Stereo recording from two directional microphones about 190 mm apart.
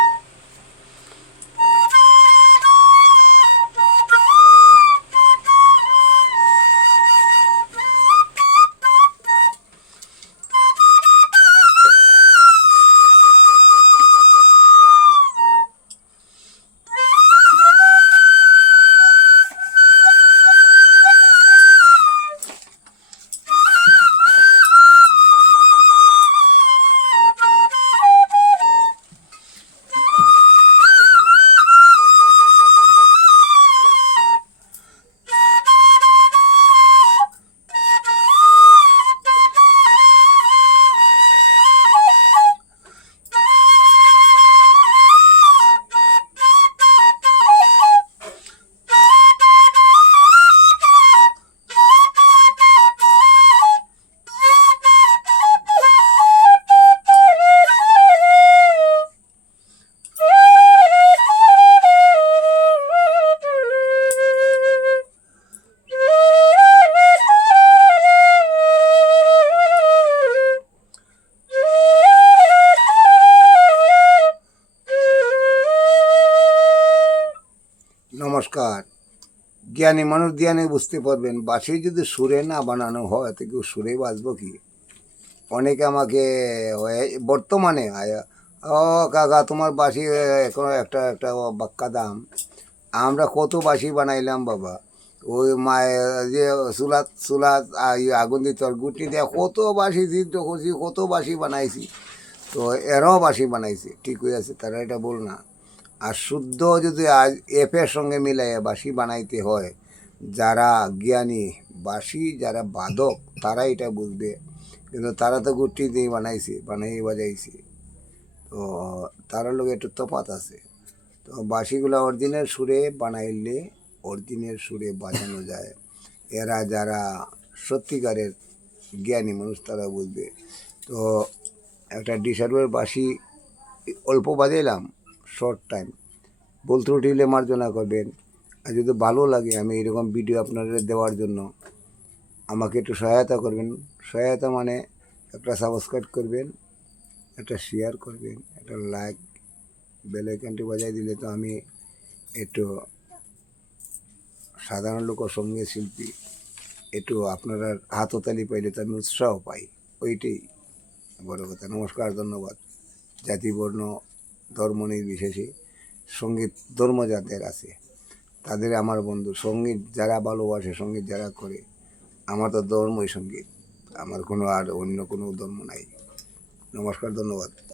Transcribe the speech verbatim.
নমস্কার। জ্ঞানী মানুষ জ্ঞানে বুঝতে পারবেন, বাঁশি যদি সুরে না বানানো হয় তো কেউ সুরে বাজবো কি? অনেকে আমাকে বর্তমানে ও কাকা তোমার বাঁশি এখন একটা একটা বাক্কা দাম, আমরা কত বাঁশি বানাইলাম বাবা, ওই মায়ের যে চুলাত চুলাত আগুন দিত গুটি দেওয়া কত বাঁশি সিদ্ধ করছি, কত বাঁশি বানাইছি, তো এরাও বাঁশি বানাইছি, ঠিক হয়ে আছে, তারা এটা বল না। আর শুদ্ধ যদি আজ এফের সঙ্গে মিলাইয়া বাঁশি বানাইতে হয়, যারা জ্ঞানী বাঁশি যারা বাদক তারা এটা বুঝবে, কিন্তু তারা তো গুটি দিয়ে বানাইছে, বানাই বাজাইছে, তো তার লোক একটু তফাৎ আছে। তো বাঁশিগুলো অরিজিনাল সুরে বানাইলে অরিজিনাল সুরে বাজানো যায়। এরা যারা সত্যিকারের জ্ঞানী মানুষ তারা বুঝবে। তো একটা ডিসার্ভের বাঁশি অল্প বাজাইলাম, শর্ট টাইম, ভুল ত্রুটি হলে মার্জনা করবেন। আর যদি ভালো লাগে আমি এরকম ভিডিও আপনাদের দেওয়ার জন্য আমাকে একটু সহায়তা করবেন। সহায়তা মানে একটা সাবস্ক্রাইব করবেন, একটা শেয়ার করবেন, একটা লাইক, বেল আইকনটি বাজাই দিলে তো আমি একটু সাধারণ লোক সঙ্গে শিল্পী একটু আপনারা হাততালি পাইলে তো আমি উৎসাহ পাই, ওইটাই বড় কথা। নমস্কার, ধন্যবাদ। জাতি বর্ণ ধর্ম নির্বিশেষে সঙ্গীত ধর্ম যাদের আছে তাদের আমার বন্ধু, সঙ্গীত যারা ভালোবাসে, সঙ্গীত যারা করে, আমার তো ধর্মই সঙ্গীত, আমার কোনো আর অন্য কোনো ধর্ম নাই। নমস্কার, ধন্যবাদ।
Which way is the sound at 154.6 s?
5° left (ahead or behind).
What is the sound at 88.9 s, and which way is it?
Speech, centre (ahead or behind).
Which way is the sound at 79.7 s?
5° left (ahead or behind).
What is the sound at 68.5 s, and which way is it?
Music, 15° left (ahead or behind).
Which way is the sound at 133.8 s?
5° left (ahead or behind).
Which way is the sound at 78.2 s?
5° left (ahead or behind).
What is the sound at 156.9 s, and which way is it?
Speech, 5° left (ahead or behind).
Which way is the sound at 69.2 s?
Centre (ahead or behind).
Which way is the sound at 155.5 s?
5° left (ahead or behind).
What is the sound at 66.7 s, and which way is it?
Flute, centre (ahead or behind).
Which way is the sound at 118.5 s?
Centre (ahead or behind).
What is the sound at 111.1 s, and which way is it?
Speech, 5° left (ahead or behind).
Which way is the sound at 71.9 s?
5° right (ahead or behind).